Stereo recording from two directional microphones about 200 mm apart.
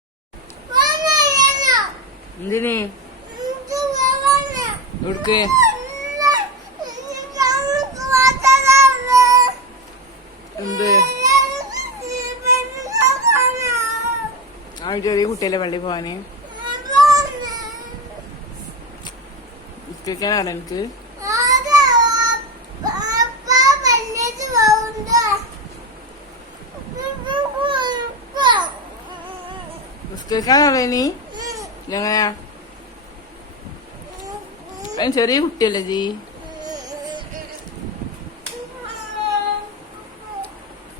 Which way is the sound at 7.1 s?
20° right (ahead or behind).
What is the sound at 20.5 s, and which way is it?
A woman's voice, 20° left (ahead or behind).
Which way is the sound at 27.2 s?
25° right (ahead or behind).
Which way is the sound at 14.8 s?
20° left (ahead or behind).